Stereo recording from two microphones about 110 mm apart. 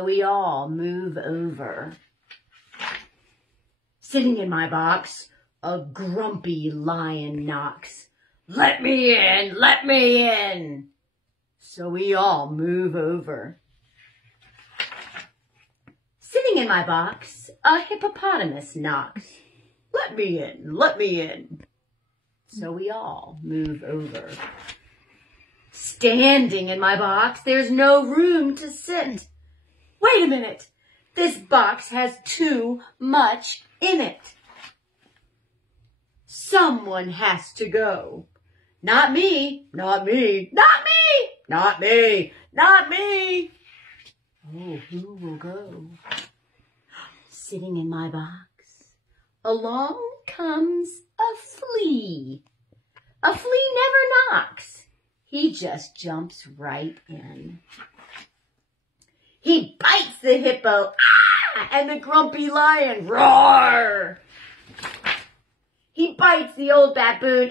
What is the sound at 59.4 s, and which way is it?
A woman's voice, 20° right (ahead or behind).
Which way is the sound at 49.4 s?
25° right (ahead or behind).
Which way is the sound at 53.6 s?
25° right (ahead or behind).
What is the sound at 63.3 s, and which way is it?
Speech, 15° right (ahead or behind).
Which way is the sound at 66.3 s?
25° right (ahead or behind).